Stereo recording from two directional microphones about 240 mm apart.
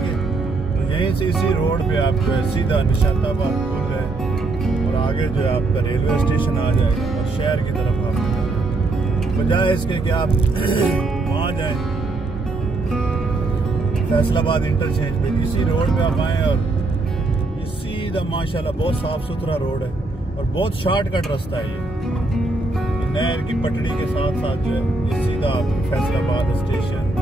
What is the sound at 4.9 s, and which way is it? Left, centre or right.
Speech, left.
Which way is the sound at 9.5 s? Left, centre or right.
Centre.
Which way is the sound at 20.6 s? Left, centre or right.
Left.